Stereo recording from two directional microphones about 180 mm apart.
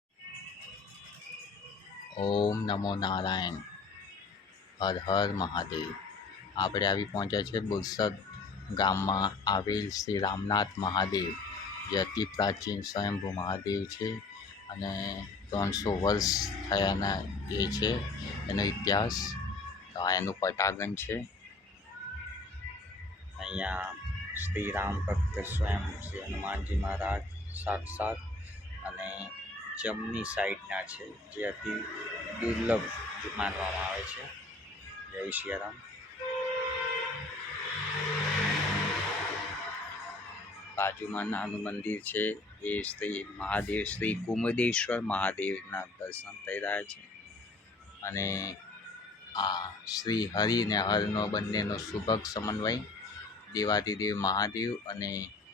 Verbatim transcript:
ઓમ નમો નારાયણ. હર હર મહાદેવ. આપણે આવી પહોંચ્યા છે બોરસદ ગામમાં આવેલ શ્રી રામનાથ મહાદેવ, જે અતિ પ્રાચીન સ્વયંભૂ મહાદેવ છે અને ત્રણસો વર્ષ થયાના એ છે એનો ઇતિહાસ. તો આ એનું પટાંગણ છે. અહીંયા શ્રી રામ ભક્ત સ્વયં શ્રી હનુમાનજી મહારાજ સાક્ષાત અને જમણી સાઈડના છે, જે અતિ દુર્લભ માનવામાં આવે છે. જય સિયારામ. બાજુમાં નાનું મંદિર છે, એ શ્રી મહાદેવ શ્રી કુમદેશ્વર મહાદેવના દર્શન થઈ રહ્યા છે. અને આ શ્રી હરિ અને હરનો બંનેનો સુભગ સમન્વય દેવાધિદેવ મહાદેવ અને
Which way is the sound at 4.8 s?
25° left (ahead or behind).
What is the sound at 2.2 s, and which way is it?
A man's voice, 25° left (ahead or behind).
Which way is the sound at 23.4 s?
5° right (ahead or behind).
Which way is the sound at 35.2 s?
10° right (ahead or behind).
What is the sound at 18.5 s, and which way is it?
Speech, 20° left (ahead or behind).